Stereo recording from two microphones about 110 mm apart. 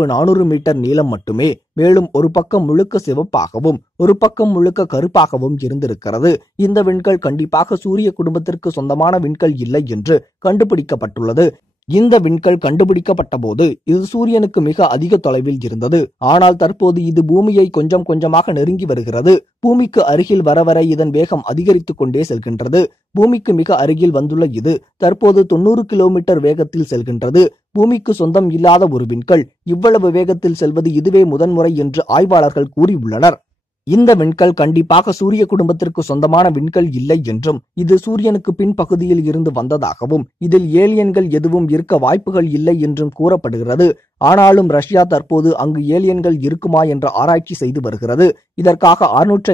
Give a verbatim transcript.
நானூறு மீட்டர் நீளம் மட்டுமே. மேலும் ஒரு பக்கம் முழுக்க சிவப்பாகவும் ஒரு பக்கம் முழுக்க கருப்பாகவும் இருந்திருக்கிறது. இந்த விண்கல் கண்டிப்பாக சூரிய குடும்பத்திற்கு சொந்தமான விண்கல் இல்லை என்று கண்டுபிடிக்கப்பட்டுள்ளது. இந்த விண்கல் கண்டுபிடிக்கப்பட்ட போது இது சூரியனுக்கு மிக அதிக தொலைவில் இருந்தது. ஆனால் தற்போது இது பூமியை கொஞ்சம் கொஞ்சமாக நெருங்கி வருகிறது. பூமிக்கு அருகில் வர வர இதன் வேகம் அதிகரித்துக் கொண்டே செல்கின்றது. பூமிக்கு மிக அருகில் வந்துள்ள இது தற்போது தொண்ணூறு கிலோமீட்டர் வேகத்தில் செல்கின்றது. பூமிக்கு சொந்தம் இல்லாத ஒரு விண்கல் இவ்வளவு வேகத்தில் செல்வது இதுவே முதன்முறை என்று ஆய்வாளர்கள் கூறியுள்ளனர். இந்த விண்கல் கண்டிப்பாக சூரிய குடும்பத்திற்கு சொந்தமான விண்கல் இல்லை என்றும் இது சூரியனுக்கு பின் பகுதியில் இருந்து வந்ததாகவும் இதில் ஏலியன்கள் எதுவும் இருக்க வாய்ப்புகள் இல்லை என்றும் கூறப்படுகிறது. ஆனாலும் ரஷ்யா தற்போது அங்கு ஏலியன்கள் இருக்குமா என்ற ஆராய்ச்சி செய்து வருகிறது. இதற்காக அறுநூற்று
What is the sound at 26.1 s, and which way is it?
Speech, 40° left (ahead or behind).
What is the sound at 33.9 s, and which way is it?
Speech, 30° left (ahead or behind).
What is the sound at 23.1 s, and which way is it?
Speech, 25° left (ahead or behind).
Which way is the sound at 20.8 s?
35° left (ahead or behind).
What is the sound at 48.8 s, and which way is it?
Speech, 35° left (ahead or behind).